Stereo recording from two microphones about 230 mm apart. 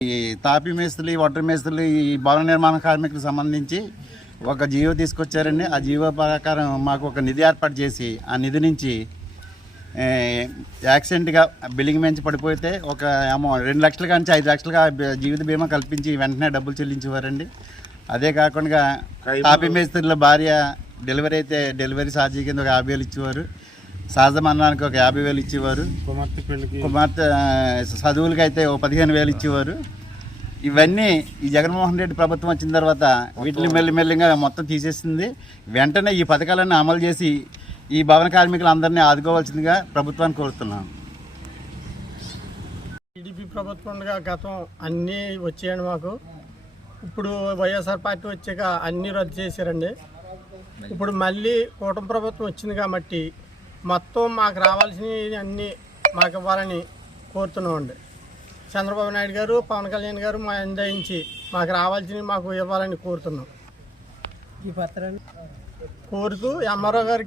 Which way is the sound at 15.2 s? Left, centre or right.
Centre.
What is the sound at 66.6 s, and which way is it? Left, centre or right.
Speech, centre.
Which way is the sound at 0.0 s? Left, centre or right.
Centre.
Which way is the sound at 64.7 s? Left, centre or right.
Right.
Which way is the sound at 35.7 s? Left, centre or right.
Centre.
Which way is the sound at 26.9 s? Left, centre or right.
Centre.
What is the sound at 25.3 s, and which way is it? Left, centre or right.
Speech, centre.